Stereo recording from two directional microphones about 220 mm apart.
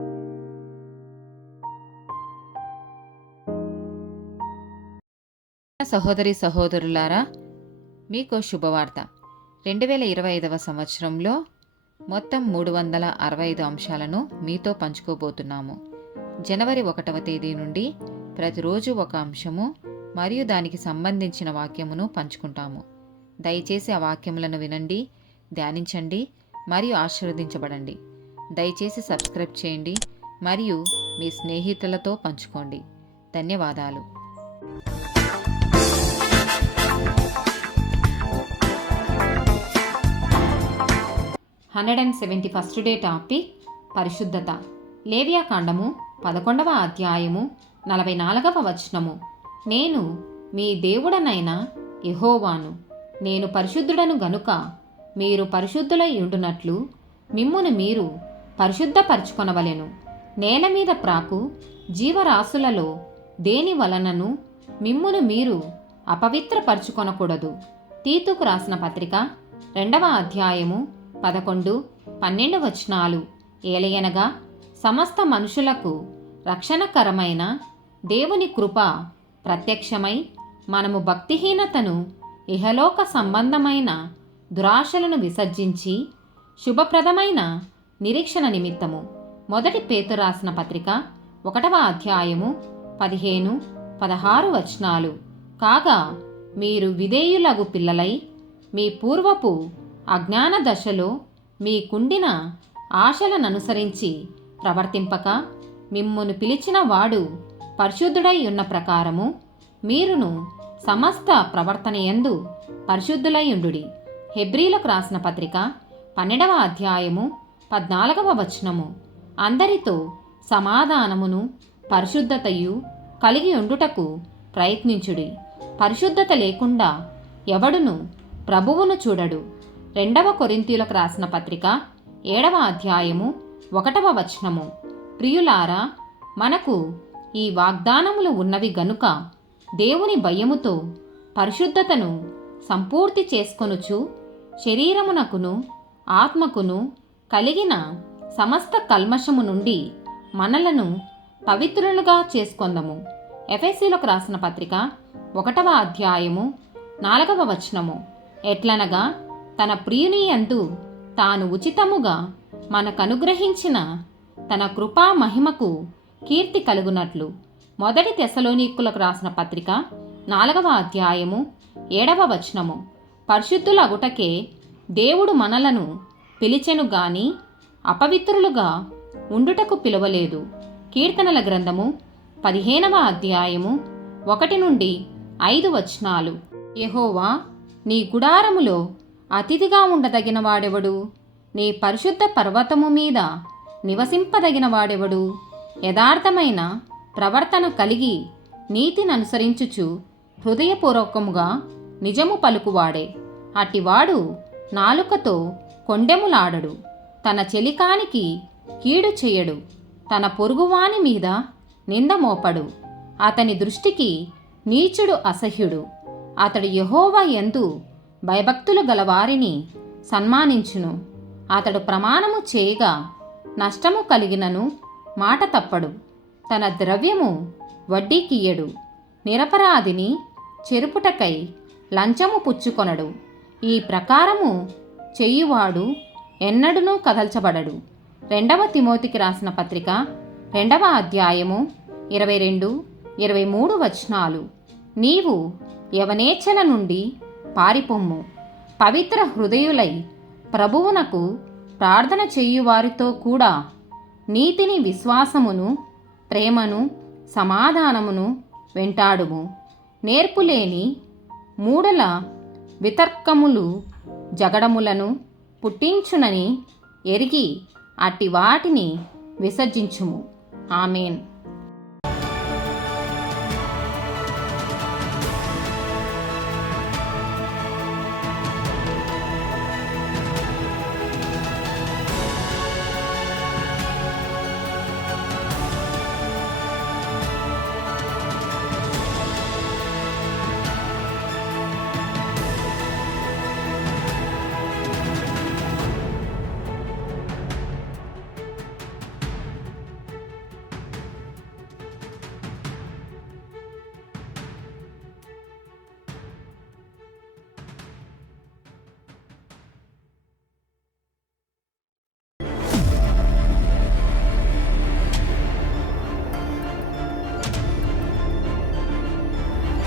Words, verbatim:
సహోదరి సహోదరులారా, మీకు శుభవార్త. రెండు వేల ఇరవై ఐదవ సంవత్సరంలో మొత్తం మూడు వందల అరవై ఐదు అంశాలను మీతో పంచుకోబోతున్నాము. జనవరి ఒకటవ తేదీ నుండి ప్రతిరోజు ఒక అంశము మరియు దానికి సంబంధించిన వాక్యమును పంచుకుంటాము. దయచేసి ఆ వాక్యములను వినండి, ధ్యానించండి మరియు ఆశీర్వదించబడండి. దయచేసి సబ్స్క్రైబ్ చేయండి మరియు మీ స్నేహితులతో పంచుకోండి. ధన్యవాదాలు. Hundred and seventy first day topic పరిశుద్ధత. లేవియాకాండము పదకొండవ అధ్యాయము నలభై నాలుగవ వచనము. నేను మీ దేవుడనైన యెహోవాను, నేను పరిశుద్ధుడను గనుక మీరు పరిశుద్ధులై ఉండునట్లు మిమ్మును మీరు పరిశుద్ధపరచుకొనవలెను. నేల మీద ప్రాకు జీవరాశులలో దేని వలనను మిమ్మును మీరు అపవిత్రపరచుకొనకూడదు. తీతుకు రాసిన పత్రిక రెండవ అధ్యాయము పదకొండు పన్నెండు వచనాలు. ఏలయనగా సమస్త మనుషులకు రక్షణకరమైన దేవుని కృప ప్రత్యక్షమై మనము భక్తిహీనతను ఇహలోక సంబంధమైన దురాశలను విసర్జించి శుభప్రదమైన నిరీక్షణ నిమిత్తము. మొదటి పేతురు రాసిన పత్రిక ఒకటవ అధ్యాయము పదిహేను పదహారు వచనాలు. కాగా మీరు విధేయులగు పిల్లలై మీ పూర్వపు అజ్ఞాన దశలో మీకుండిన ఆశలను అనుసరించి ప్రవర్తింపక మిమ్మును పిలిచిన వాడు పరిశుద్ధుడై ఉన్న ప్రకారము మీరును సమస్త ప్రవర్తనయందు పరిశుద్ధులై ఉండుడి. హెబ్రీలకు రాసిన పత్రిక పన్నెండవ అధ్యాయము పద్నాలుగవ వచనము. అందరితో సమాధానమును పరిశుద్ధతయు కలిగి ఉండుటకు ప్రయత్నించుడి. పరిశుద్ధత లేకుండా ఎవడును ప్రభువును చూడడు. రెండవ కొరింథీయులకు రాసిన పత్రిక ఏడవ అధ్యాయము ఒకటవ వచనము. ప్రియులారా, మనకు ఈ వాగ్దానములు ఉన్నవి గనుక దేవుని భయముతో పరిశుద్ధతను సంపూర్తి చేసుకొనుచు శరీరమునకును ఆత్మకును కలిగిన సమస్త కల్మషము నుండి మనలను పవిత్రులుగా చేసుకొందము. ఎఫెసీయులకు రాసిన పత్రిక ఒకటవ అధ్యాయము నాలుగవ వచనము. ఎట్లనగా తన ప్రియుని యందు తాను ఉచితముగా మనకనుగ్రహించిన తన కృపా మహిమకు కీర్తి కలుగునట్లు. మొదటి తెస్సలోనికీయులకు రాసిన పత్రిక నాలుగవ అధ్యాయము ఏడవ వచనము. పరిశుద్ధులగుటకే దేవుడు మనలను పిలిచెను గాని అపవిత్రులుగా ఉండుటకు పిలువలేదు. కీర్తనల గ్రంథము పదిహేనవ అధ్యాయము ఒకటి నుండి ఐదు వచనాలు. యెహోవా, నీ గుడారములో అతిథిగా ఉండదగిన వాడెవడు? నీ పరిశుద్ధ పర్వతము మీద నివసింపదగిన వాడెవడు? యథార్థమైన ప్రవర్తన కలిగి నీతిని అనుసరించుచు హృదయపూర్వకముగా నిజము పలుకువాడే. అటివాడు నాలుకతో కొండెములాడడు, తన చెలికానికి కీడు చేయడు, తన పొరుగువాని మీద నింద మోపడు. అతని దృష్టికి నీచుడు అసహ్యుడు. అతడు యెహోవా యందు భయభక్తులు గలవారిని సన్మానించును. అతడు ప్రమాణము చేయగా నష్టము కలిగినను మాట తప్పడు. తన ద్రవ్యము వడ్డీకియ్యడు. నిరపరాధిని చెరుపుటకై లంచము పుచ్చుకొనడు. ఈ ప్రకారము చెయ్యువాడు ఎన్నడూనూ కదల్చబడడు. రెండవ తిమోతికి రాసిన పత్రిక రెండవ అధ్యాయము ఇరవై రెండు ఇరవై మూడు వచనాలు. నీవు యవనేచ్ఛల నుండి పారిపొమ్ము. పవిత్ర హృదయులై ప్రభువునకు ప్రార్థన చెయ్యువారితో కూడా నీతిని, విశ్వాసమును, ప్రేమను, సమాధానమును వెంటాడుము. నేర్పులేని మూఢల వితర్కములు జగడములను పుట్టించునని ఎరిగి అట్టి వాటిని విసర్జించుము. ఆమేన్.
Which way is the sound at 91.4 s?
25° right (ahead or behind).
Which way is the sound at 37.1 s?
Centre (ahead or behind).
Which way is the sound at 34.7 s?
Centre (ahead or behind).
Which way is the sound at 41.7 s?
30° right (ahead or behind).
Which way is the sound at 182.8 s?
25° right (ahead or behind).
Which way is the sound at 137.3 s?
25° right (ahead or behind).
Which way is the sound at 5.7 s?
40° right (ahead or behind).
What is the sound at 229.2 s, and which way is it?
A woman's voice, 15° right (ahead or behind).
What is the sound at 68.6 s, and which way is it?
A woman's voice, 30° right (ahead or behind).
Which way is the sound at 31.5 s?
40° right (ahead or behind).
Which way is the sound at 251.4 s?
15° right (ahead or behind).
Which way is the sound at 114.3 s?
25° right (ahead or behind).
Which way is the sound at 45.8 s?
30° right (ahead or behind).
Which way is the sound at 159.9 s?
25° right (ahead or behind).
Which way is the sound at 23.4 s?
40° right (ahead or behind).